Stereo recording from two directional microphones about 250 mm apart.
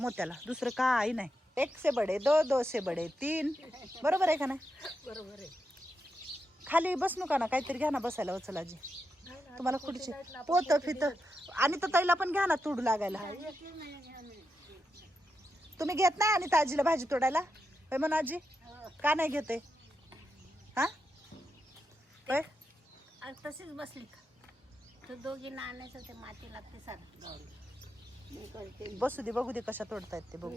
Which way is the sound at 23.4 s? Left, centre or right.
Centre.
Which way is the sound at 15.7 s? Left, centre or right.
Centre.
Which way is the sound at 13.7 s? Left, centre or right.
Right.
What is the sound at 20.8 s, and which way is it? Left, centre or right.
A woman's voice, centre.